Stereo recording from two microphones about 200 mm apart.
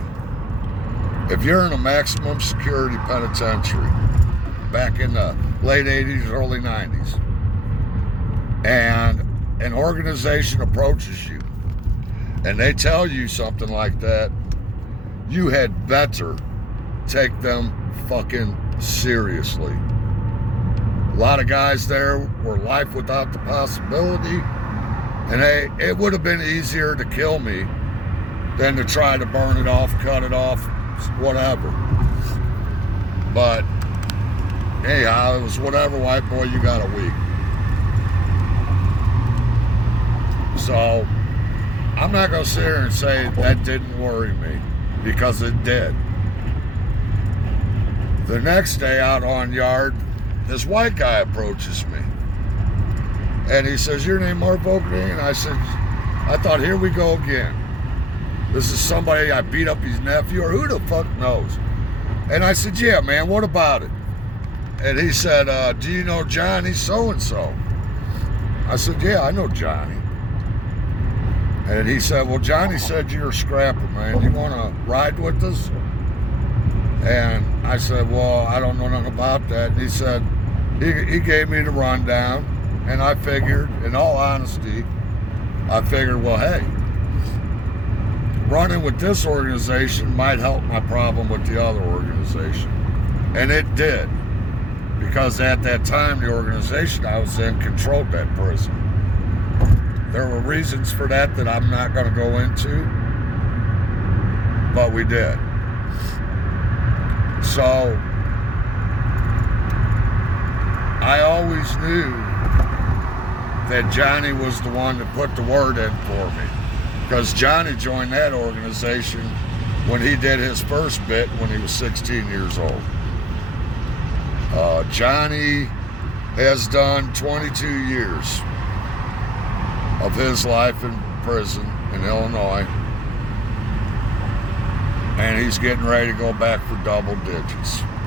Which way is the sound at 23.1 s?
55° right (ahead or behind).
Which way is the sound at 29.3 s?
60° right (ahead or behind).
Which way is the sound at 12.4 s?
45° right (ahead or behind).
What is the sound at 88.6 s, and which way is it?
Speech, 60° right (ahead or behind).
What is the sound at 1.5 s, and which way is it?
Speech, 45° right (ahead or behind).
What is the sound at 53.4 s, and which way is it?
Speech, 45° right (ahead or behind).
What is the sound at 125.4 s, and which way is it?
Speech, 45° right (ahead or behind).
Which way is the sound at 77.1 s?
55° right (ahead or behind).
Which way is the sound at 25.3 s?
55° right (ahead or behind).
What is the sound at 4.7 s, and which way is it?
Speech, 50° right (ahead or behind).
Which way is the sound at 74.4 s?
60° right (ahead or behind).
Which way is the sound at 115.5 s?
55° right (ahead or behind).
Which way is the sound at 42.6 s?
60° right (ahead or behind).